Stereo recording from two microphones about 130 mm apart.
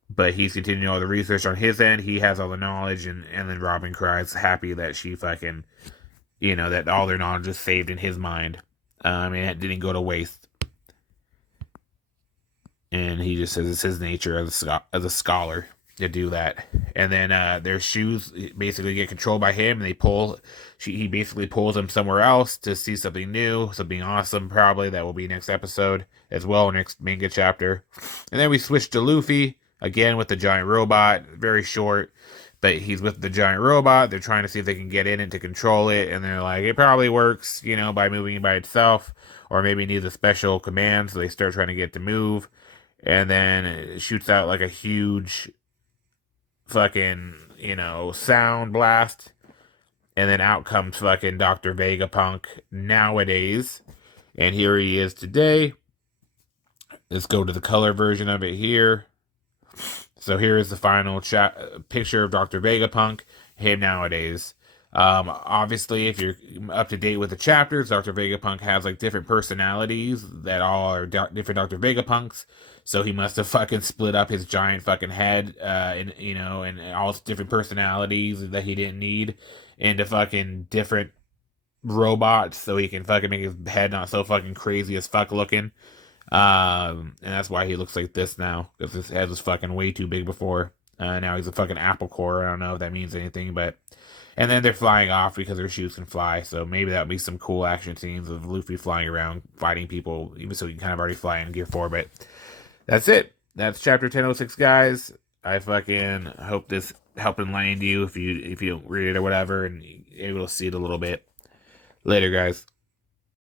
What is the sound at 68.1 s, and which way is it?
Speech, 35° left (ahead or behind).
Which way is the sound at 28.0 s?
20° left (ahead or behind).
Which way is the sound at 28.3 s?
30° left (ahead or behind).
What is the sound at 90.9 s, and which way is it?
Speech, 35° left (ahead or behind).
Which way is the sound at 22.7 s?
35° left (ahead or behind).